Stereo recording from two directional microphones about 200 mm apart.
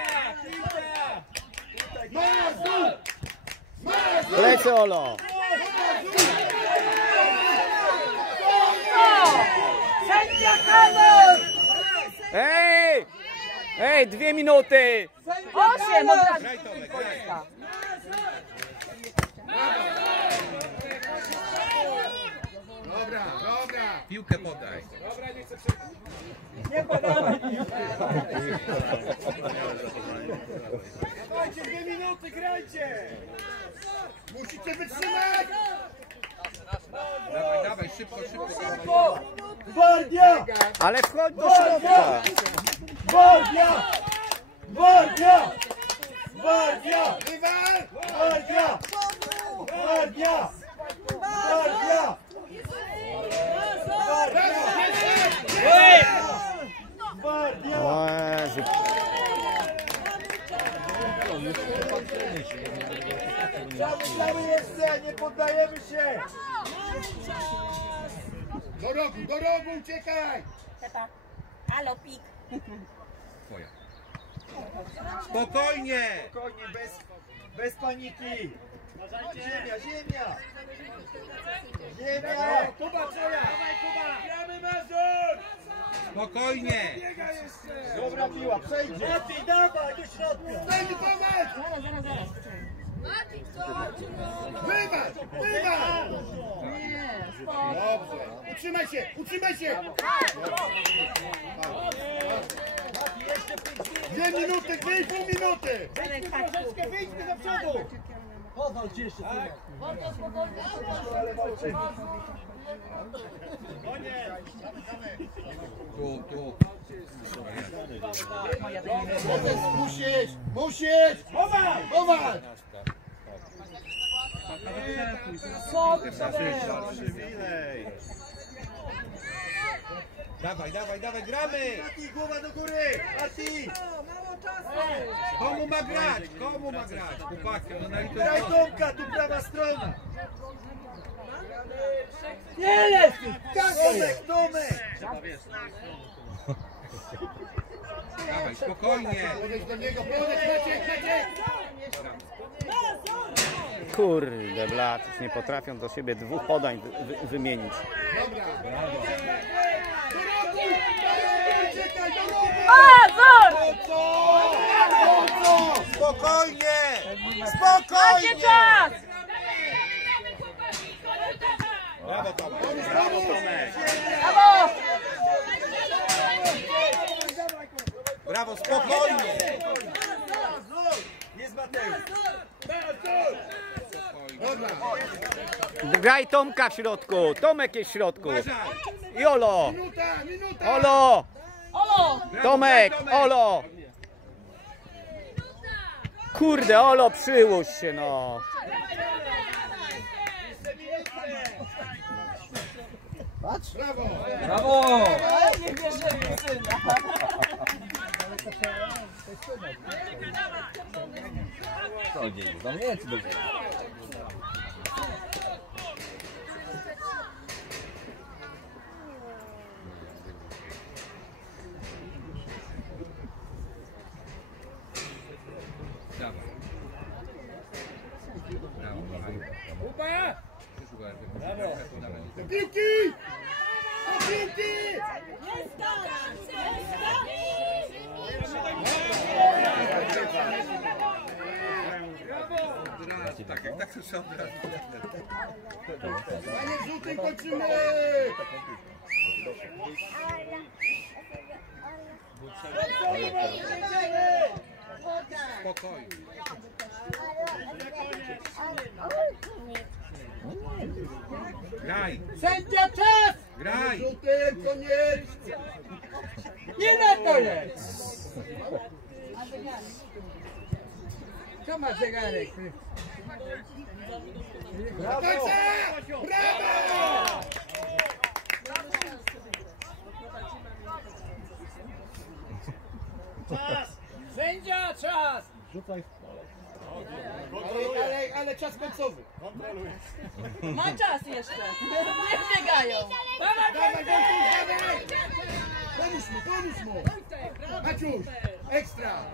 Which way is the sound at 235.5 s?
30° right (ahead or behind).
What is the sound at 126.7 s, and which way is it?
A man's voice, 55° left (ahead or behind).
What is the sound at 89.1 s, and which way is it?
A man's voice, 45° left (ahead or behind).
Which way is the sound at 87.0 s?
55° right (ahead or behind).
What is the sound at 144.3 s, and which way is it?
Speech, 50° left (ahead or behind).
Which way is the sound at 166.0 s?
15° left (ahead or behind).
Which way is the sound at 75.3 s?
50° left (ahead or behind).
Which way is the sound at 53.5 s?
30° right (ahead or behind).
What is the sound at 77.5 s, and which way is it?
A man's voice, 50° left (ahead or behind).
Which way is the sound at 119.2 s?
30° right (ahead or behind).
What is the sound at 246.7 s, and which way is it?
Speech, 50° right (ahead or behind).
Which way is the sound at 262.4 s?
30° right (ahead or behind).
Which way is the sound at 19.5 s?
55° right (ahead or behind).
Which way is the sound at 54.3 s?
40° right (ahead or behind).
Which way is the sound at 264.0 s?
50° right (ahead or behind).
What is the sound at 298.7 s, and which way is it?
Speech, 55° right (ahead or behind).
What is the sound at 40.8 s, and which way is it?
Speech, 10° left (ahead or behind).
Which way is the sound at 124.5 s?
50° left (ahead or behind).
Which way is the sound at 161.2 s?
55° right (ahead or behind).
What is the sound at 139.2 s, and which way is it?
Speech, 55° left (ahead or behind).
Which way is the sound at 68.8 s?
50° right (ahead or behind).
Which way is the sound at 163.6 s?
35° right (ahead or behind).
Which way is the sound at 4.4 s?
20° right (ahead or behind).